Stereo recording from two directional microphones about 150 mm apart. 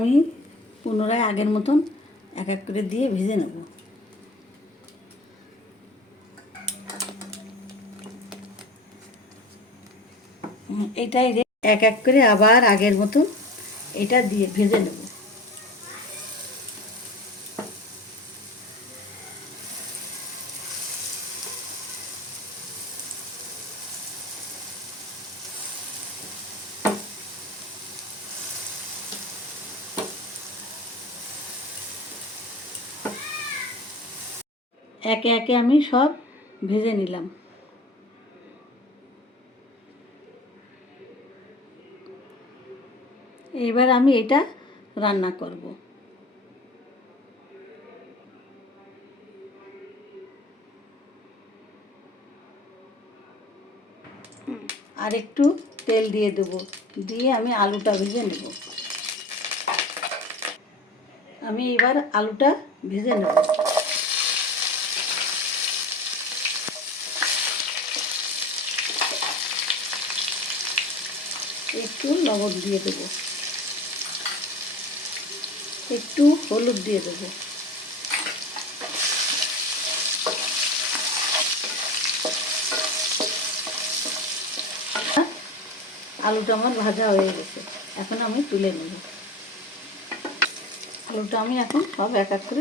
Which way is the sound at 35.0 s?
35° left (ahead or behind).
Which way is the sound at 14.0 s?
90° left.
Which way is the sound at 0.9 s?
45° left (ahead or behind).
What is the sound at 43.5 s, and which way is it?
Speech, 35° left (ahead or behind).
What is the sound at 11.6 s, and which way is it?
Speech, 75° left (ahead or behind).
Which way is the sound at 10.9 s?
40° left (ahead or behind).